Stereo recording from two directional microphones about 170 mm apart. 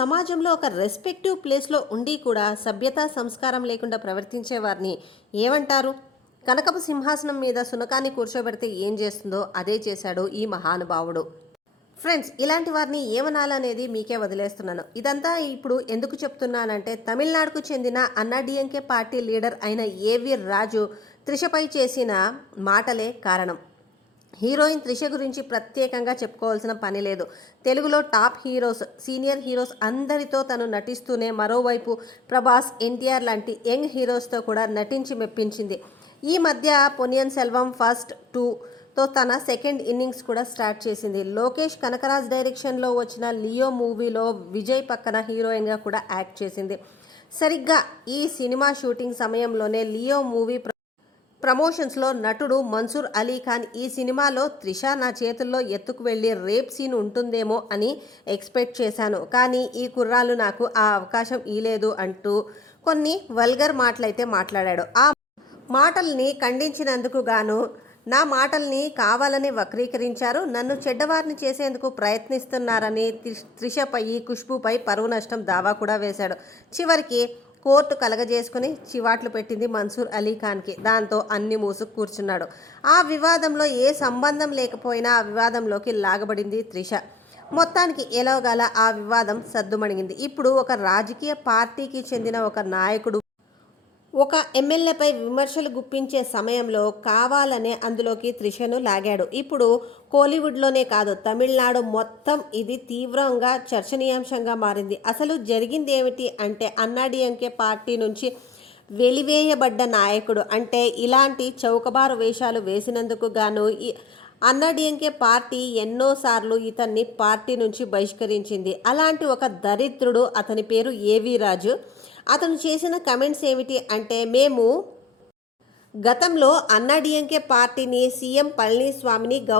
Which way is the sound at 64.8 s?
25° left (ahead or behind).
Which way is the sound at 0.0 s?
35° left (ahead or behind).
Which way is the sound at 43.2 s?
25° left (ahead or behind).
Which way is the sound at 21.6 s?
25° left (ahead or behind).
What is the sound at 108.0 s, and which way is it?
A woman's voice, 30° left (ahead or behind).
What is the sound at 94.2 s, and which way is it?
A woman's voice, 30° left (ahead or behind).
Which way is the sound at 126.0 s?
35° left (ahead or behind).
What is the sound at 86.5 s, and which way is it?
A woman's voice, 20° left (ahead or behind).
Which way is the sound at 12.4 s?
25° left (ahead or behind).